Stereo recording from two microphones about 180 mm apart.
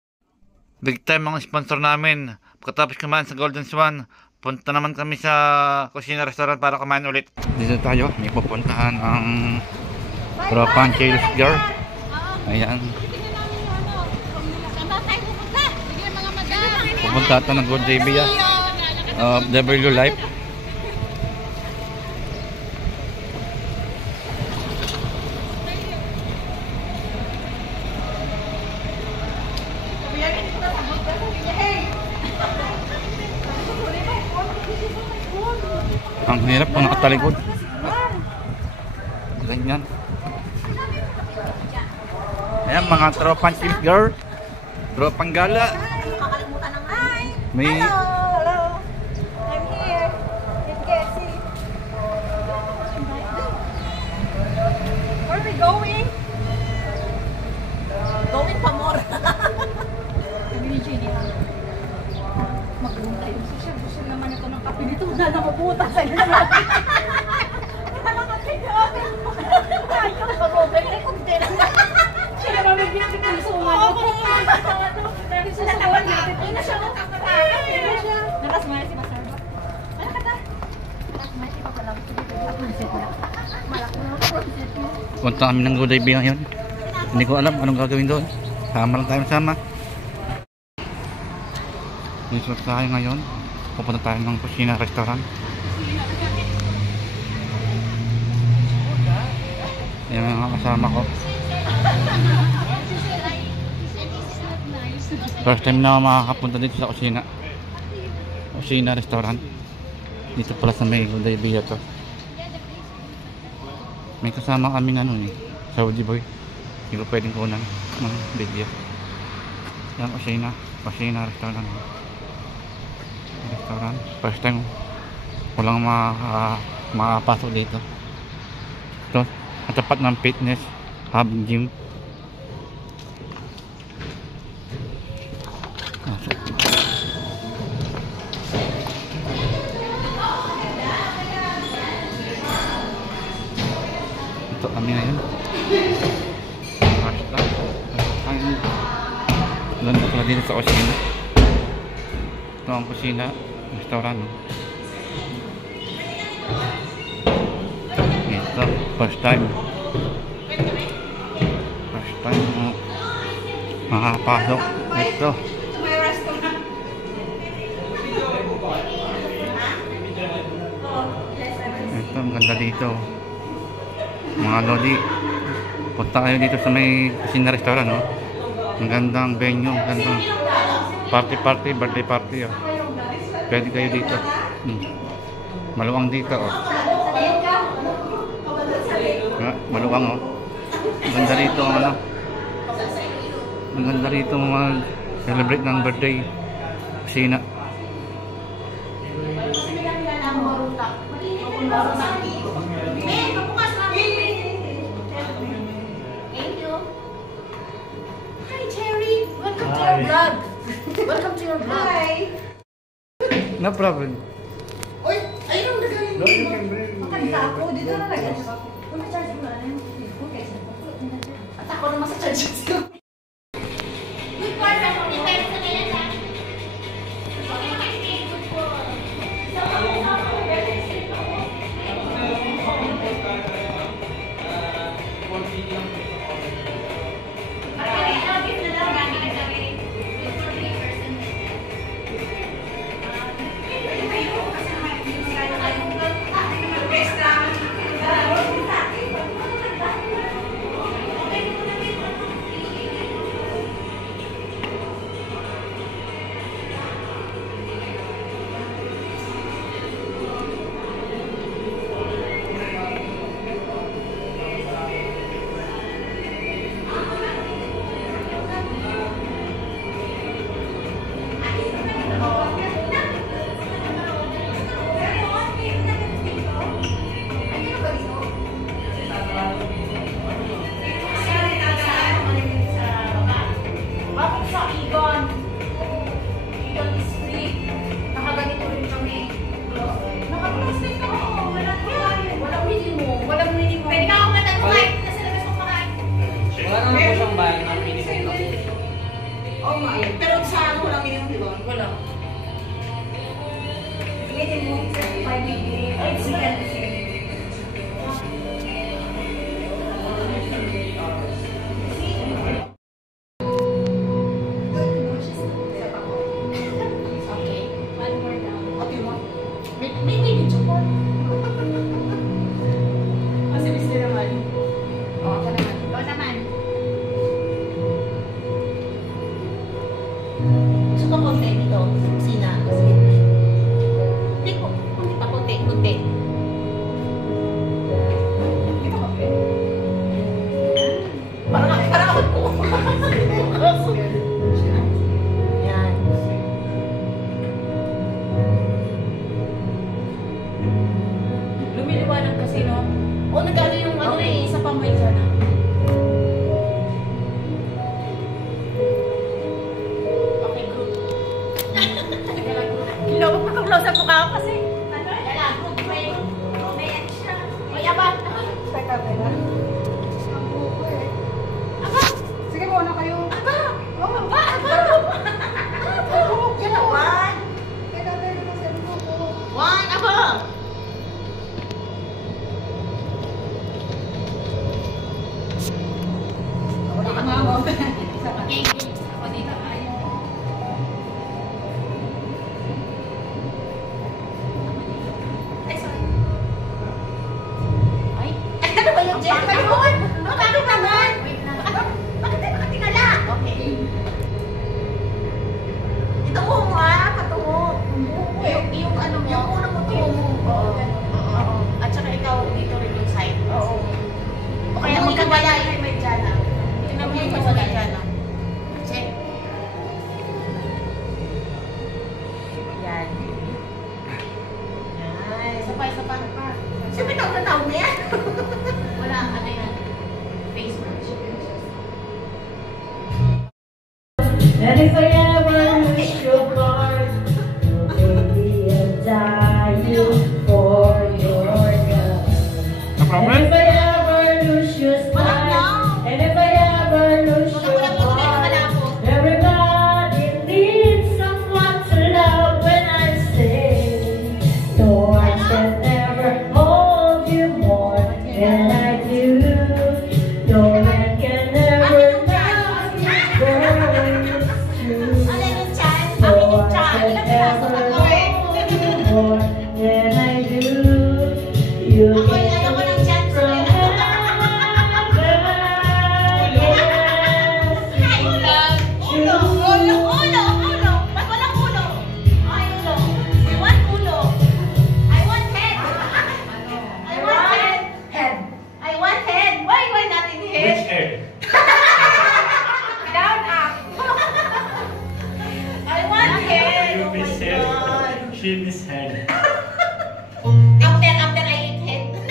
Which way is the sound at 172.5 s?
10° right (ahead or behind).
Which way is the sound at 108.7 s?
40° right (ahead or behind).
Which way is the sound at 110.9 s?
45° right (ahead or behind).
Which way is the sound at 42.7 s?
10° right (ahead or behind).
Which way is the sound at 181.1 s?
5° right (ahead or behind).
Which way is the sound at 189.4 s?
5° right (ahead or behind).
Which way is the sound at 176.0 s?
15° right (ahead or behind).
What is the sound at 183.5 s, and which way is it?
A man's voice, 10° right (ahead or behind).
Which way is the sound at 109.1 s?
20° right (ahead or behind).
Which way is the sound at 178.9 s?
Centre (ahead or behind).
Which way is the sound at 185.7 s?
5° right (ahead or behind).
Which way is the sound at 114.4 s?
15° right (ahead or behind).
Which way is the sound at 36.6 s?
15° right (ahead or behind).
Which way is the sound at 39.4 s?
15° right (ahead or behind).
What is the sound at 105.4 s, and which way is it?
A man's voice, 25° right (ahead or behind).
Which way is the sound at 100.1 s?
15° right (ahead or behind).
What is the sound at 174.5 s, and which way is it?
A man's voice, 10° right (ahead or behind).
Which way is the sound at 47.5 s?
5° left (ahead or behind).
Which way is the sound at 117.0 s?
10° right (ahead or behind).